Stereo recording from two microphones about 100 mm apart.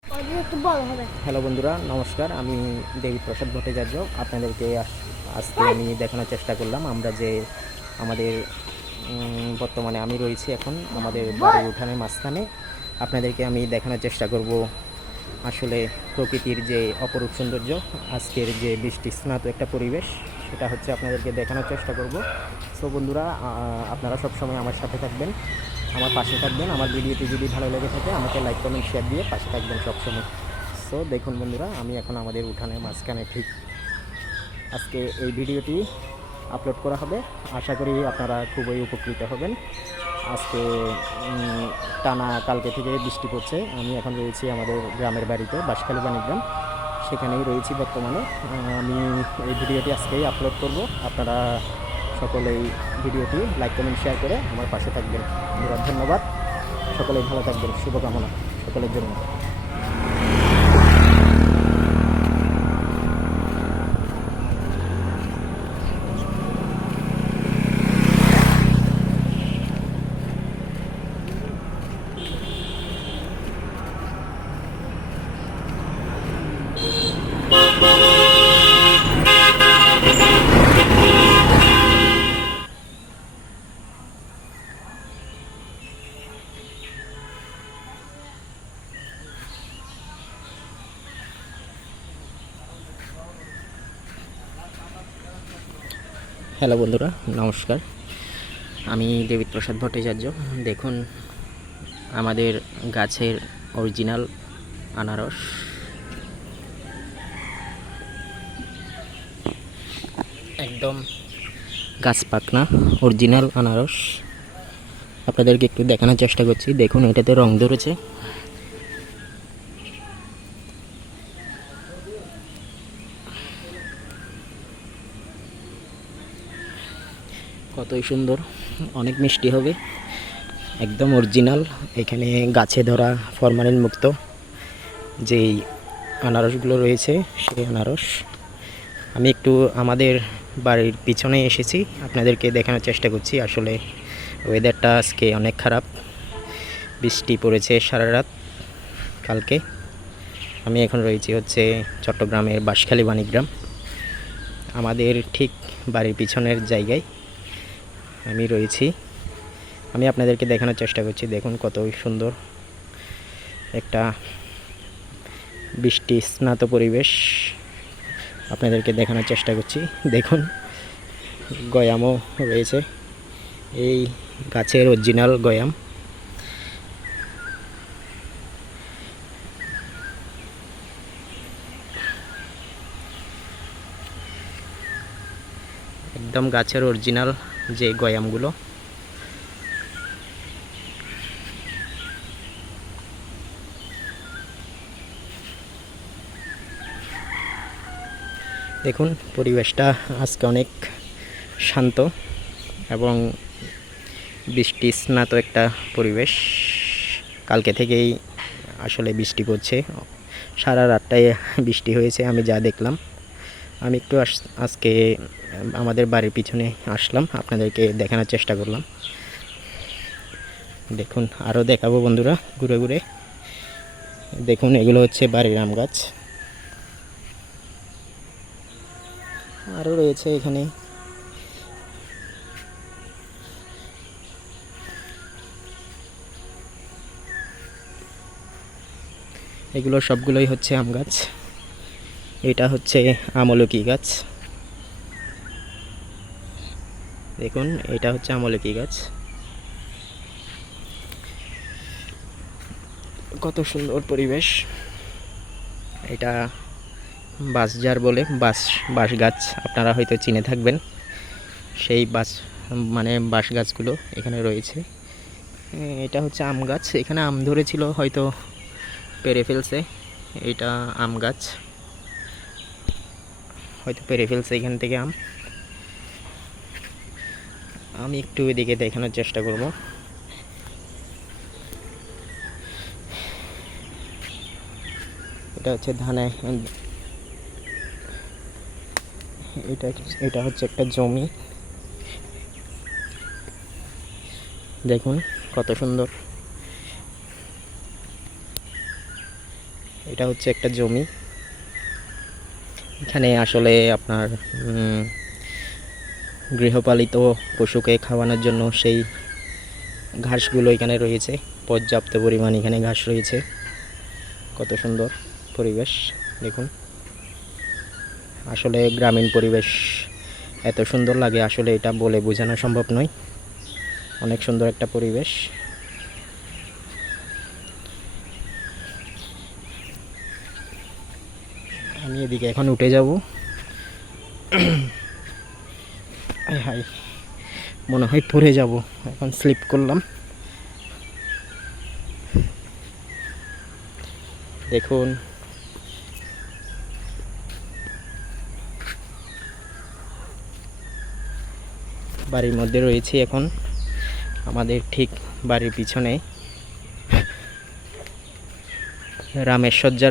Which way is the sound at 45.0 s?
25° right (ahead or behind).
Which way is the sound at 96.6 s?
90° right.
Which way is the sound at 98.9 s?
40° right (ahead or behind).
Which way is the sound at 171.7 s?
25° right (ahead or behind).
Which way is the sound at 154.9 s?
35° right (ahead or behind).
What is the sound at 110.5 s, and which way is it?
Bird, 40° right (ahead or behind).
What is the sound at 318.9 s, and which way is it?
Speech, 25° right (ahead or behind).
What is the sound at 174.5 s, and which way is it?
Speech, 90° right.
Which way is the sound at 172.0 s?
40° right (ahead or behind).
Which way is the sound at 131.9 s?
35° right (ahead or behind).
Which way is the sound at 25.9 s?
30° right (ahead or behind).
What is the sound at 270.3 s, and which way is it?
Speech, 15° left (ahead or behind).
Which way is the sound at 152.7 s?
55° right (ahead or behind).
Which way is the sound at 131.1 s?
50° right (ahead or behind).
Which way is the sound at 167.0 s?
45° right (ahead or behind).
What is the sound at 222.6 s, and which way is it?
Speech, 40° right (ahead or behind).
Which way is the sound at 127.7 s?
50° right (ahead or behind).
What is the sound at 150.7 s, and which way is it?
Speech, 45° right (ahead or behind).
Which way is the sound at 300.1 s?
40° right (ahead or behind).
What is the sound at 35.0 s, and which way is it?
Speech, 20° right (ahead or behind).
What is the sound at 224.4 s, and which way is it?
Speech, 85° right.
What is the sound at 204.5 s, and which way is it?
Speech, 20° right (ahead or behind).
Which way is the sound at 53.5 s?
20° right (ahead or behind).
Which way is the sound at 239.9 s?
45° right (ahead or behind).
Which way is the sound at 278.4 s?
40° right (ahead or behind).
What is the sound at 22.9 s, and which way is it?
Speech, 20° right (ahead or behind).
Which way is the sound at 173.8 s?
75° right (ahead or behind).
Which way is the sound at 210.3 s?
45° right (ahead or behind).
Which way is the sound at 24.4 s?
30° right (ahead or behind).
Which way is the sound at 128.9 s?
60° right (ahead or behind).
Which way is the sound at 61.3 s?
5° left (ahead or behind).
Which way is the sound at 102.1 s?
35° right (ahead or behind).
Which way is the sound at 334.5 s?
45° right (ahead or behind).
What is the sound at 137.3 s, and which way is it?
Speech, 70° right (ahead or behind).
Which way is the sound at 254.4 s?
30° right (ahead or behind).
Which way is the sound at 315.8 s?
45° right (ahead or behind).